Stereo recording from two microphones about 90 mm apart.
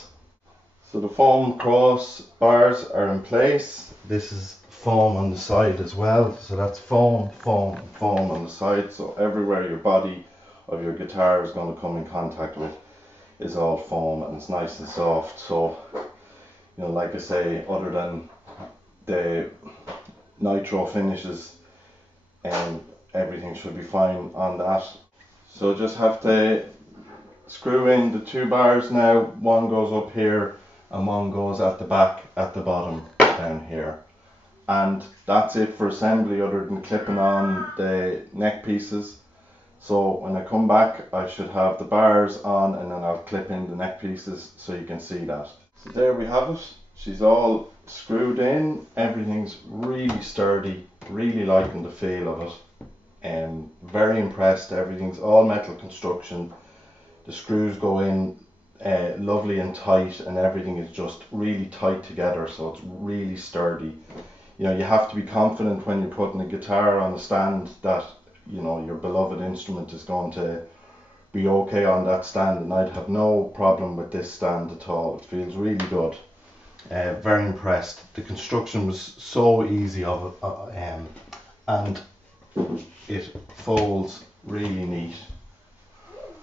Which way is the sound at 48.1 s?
25° right (ahead or behind).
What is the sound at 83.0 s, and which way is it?
Speech, 5° right (ahead or behind).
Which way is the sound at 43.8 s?
20° right (ahead or behind).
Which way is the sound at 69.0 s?
15° right (ahead or behind).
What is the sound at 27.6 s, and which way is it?
Speech, 10° right (ahead or behind).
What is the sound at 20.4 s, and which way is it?
Speech, 25° right (ahead or behind).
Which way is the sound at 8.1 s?
10° right (ahead or behind).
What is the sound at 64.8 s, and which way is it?
Speech, 10° right (ahead or behind).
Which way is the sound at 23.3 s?
25° right (ahead or behind).